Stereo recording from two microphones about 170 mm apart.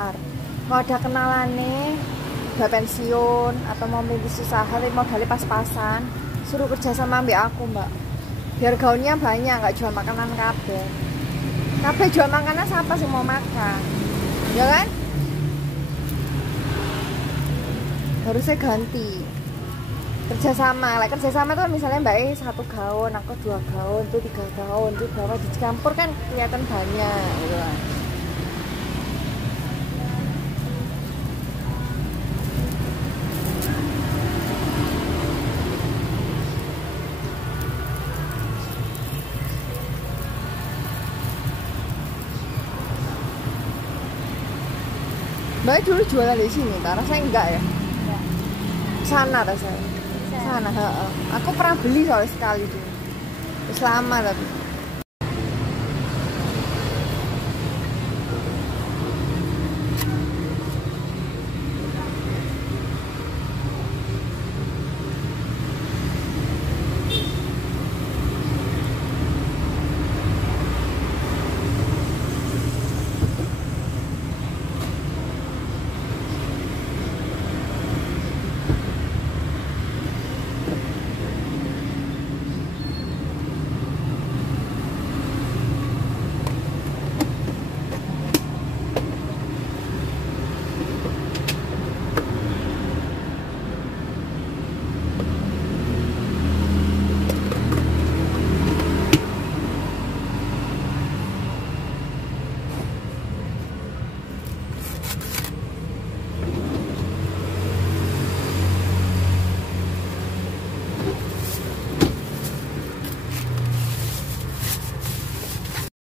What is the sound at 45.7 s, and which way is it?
Speech, 20° left (ahead or behind).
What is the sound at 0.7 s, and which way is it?
Speech, 15° left (ahead or behind).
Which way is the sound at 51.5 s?
20° left (ahead or behind).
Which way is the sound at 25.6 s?
20° left (ahead or behind).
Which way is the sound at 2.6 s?
20° left (ahead or behind).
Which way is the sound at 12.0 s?
15° left (ahead or behind).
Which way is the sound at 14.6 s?
20° left (ahead or behind).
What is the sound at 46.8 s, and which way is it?
Speech, 20° left (ahead or behind).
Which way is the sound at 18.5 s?
20° left (ahead or behind).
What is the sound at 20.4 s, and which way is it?
A woman's voice, 20° left (ahead or behind).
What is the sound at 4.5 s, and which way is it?
A woman's voice, 20° left (ahead or behind).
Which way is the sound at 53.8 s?
20° left (ahead or behind).